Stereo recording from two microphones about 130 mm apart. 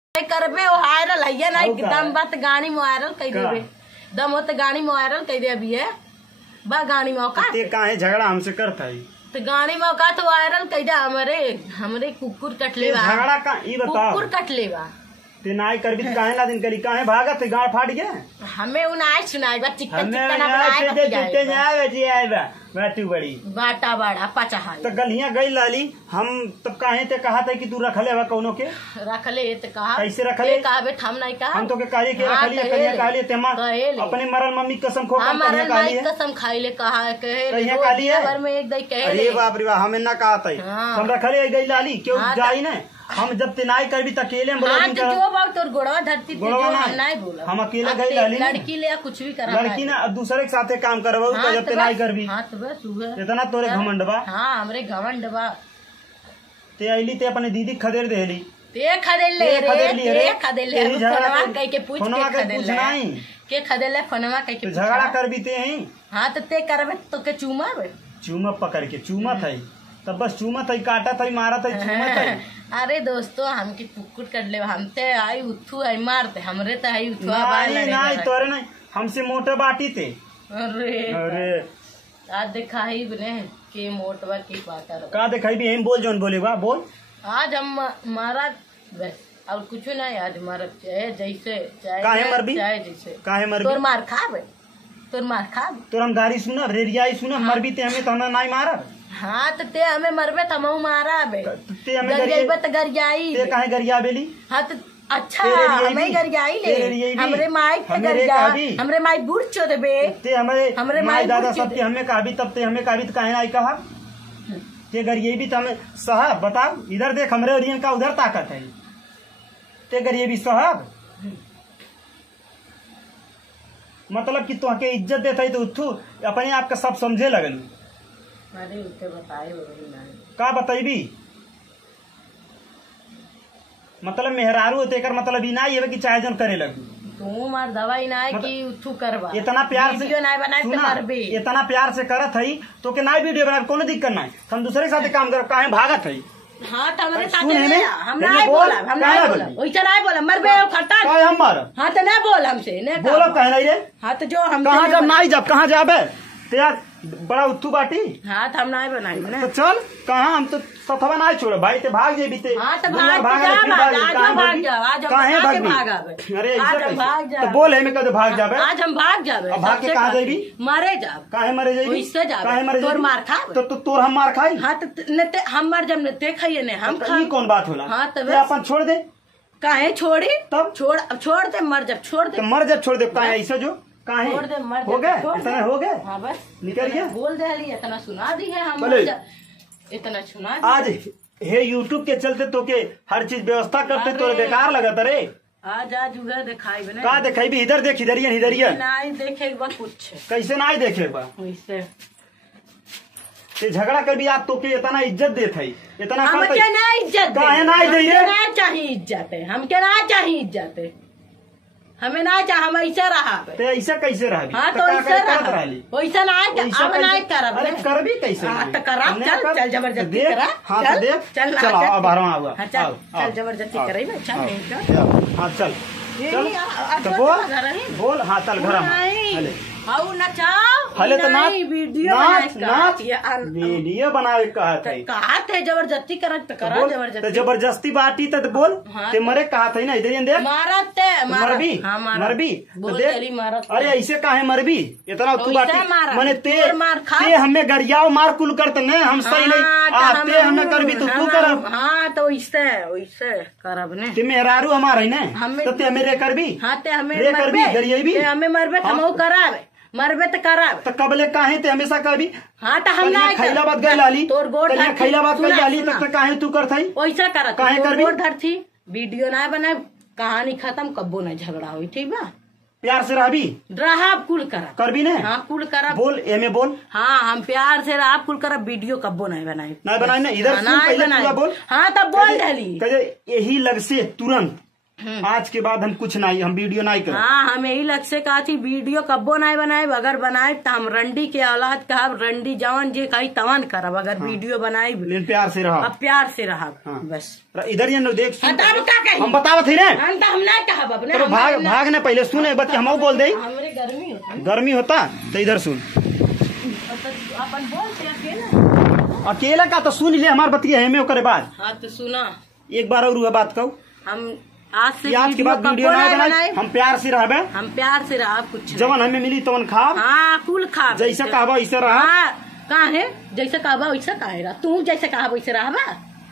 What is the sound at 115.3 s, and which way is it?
A woman's voice, 15° right (ahead or behind).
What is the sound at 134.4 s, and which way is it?
Speech, 10° right (ahead or behind).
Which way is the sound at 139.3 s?
15° right (ahead or behind).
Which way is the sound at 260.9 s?
10° right (ahead or behind).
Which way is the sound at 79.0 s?
15° right (ahead or behind).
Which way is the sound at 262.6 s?
10° left (ahead or behind).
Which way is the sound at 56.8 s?
15° right (ahead or behind).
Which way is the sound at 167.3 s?
15° right (ahead or behind).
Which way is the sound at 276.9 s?
Centre (ahead or behind).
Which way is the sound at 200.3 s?
Centre (ahead or behind).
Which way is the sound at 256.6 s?
15° left (ahead or behind).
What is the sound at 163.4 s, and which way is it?
A woman's voice, 15° left (ahead or behind).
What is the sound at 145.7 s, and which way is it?
A woman's voice, centre (ahead or behind).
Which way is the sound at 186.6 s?
15° right (ahead or behind).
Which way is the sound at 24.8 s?
15° right (ahead or behind).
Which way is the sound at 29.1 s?
5° left (ahead or behind).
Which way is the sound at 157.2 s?
Centre (ahead or behind).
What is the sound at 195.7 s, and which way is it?
A woman's voice, 30° left (ahead or behind).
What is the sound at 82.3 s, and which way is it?
A woman's voice, 5° left (ahead or behind).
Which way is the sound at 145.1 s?
15° right (ahead or behind).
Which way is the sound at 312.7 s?
15° right (ahead or behind).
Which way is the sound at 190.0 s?
40° left (ahead or behind).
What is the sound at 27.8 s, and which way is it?
A man's voice, 10° right (ahead or behind).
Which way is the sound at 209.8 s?
10° left (ahead or behind).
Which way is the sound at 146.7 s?
45° left (ahead or behind).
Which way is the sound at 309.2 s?
15° left (ahead or behind).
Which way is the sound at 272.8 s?
10° right (ahead or behind).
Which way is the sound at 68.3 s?
10° right (ahead or behind).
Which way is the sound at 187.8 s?
30° left (ahead or behind).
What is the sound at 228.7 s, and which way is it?
A woman's voice, 5° left (ahead or behind).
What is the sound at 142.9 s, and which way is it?
Speech, 15° right (ahead or behind).